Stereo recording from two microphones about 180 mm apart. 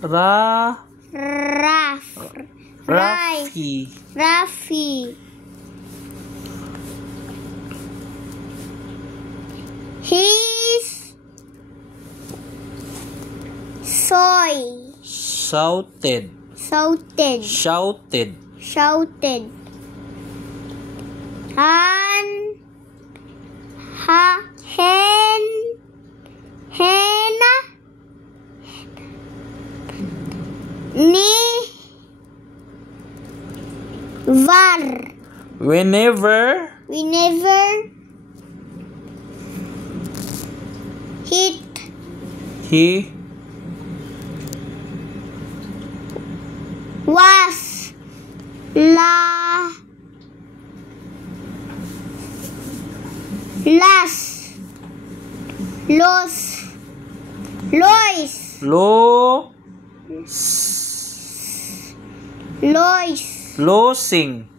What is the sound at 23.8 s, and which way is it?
Child singing, 10° right (ahead or behind).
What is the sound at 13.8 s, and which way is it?
A child's voice, 15° right (ahead or behind).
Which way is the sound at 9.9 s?
10° right (ahead or behind).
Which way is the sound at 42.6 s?
15° right (ahead or behind).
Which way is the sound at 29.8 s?
10° right (ahead or behind).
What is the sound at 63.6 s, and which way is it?
Speech, 20° right (ahead or behind).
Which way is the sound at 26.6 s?
10° right (ahead or behind).